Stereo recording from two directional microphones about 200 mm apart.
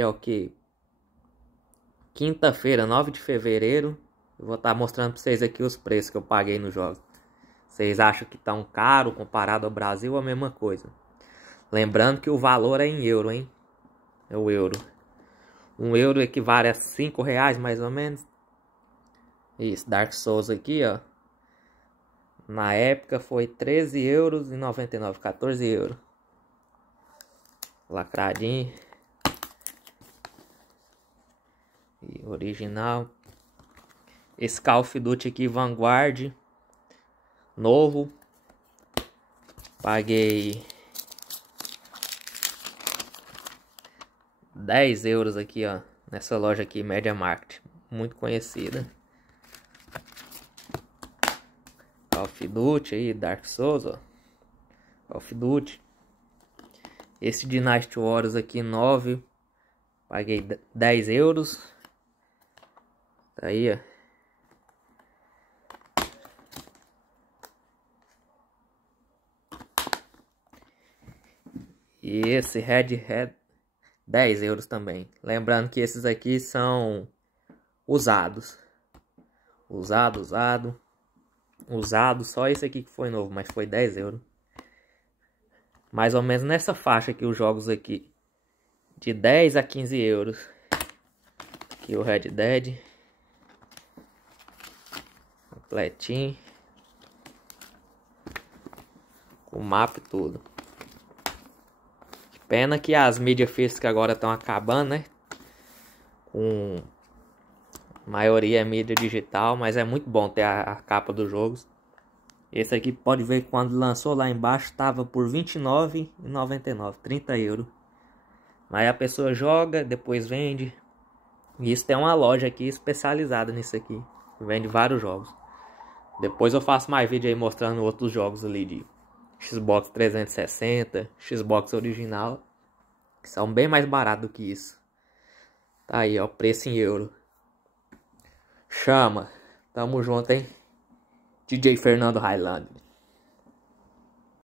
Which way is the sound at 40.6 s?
Centre (ahead or behind).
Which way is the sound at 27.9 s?
10° right (ahead or behind).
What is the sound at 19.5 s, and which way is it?
Speech, 20° right (ahead or behind).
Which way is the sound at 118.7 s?
10° right (ahead or behind).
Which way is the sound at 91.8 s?
5° right (ahead or behind).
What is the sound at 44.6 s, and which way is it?
Speech, 5° right (ahead or behind).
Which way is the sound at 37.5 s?
Centre (ahead or behind).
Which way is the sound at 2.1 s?
20° right (ahead or behind).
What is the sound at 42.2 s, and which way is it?
Crumpling, 5° left (ahead or behind).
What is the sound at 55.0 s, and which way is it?
Speech, 10° right (ahead or behind).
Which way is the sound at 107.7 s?
Centre (ahead or behind).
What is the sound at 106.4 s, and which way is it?
Speech, 5° left (ahead or behind).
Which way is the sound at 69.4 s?
20° left (ahead or behind).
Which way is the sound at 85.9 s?
5° right (ahead or behind).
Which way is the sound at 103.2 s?
5° left (ahead or behind).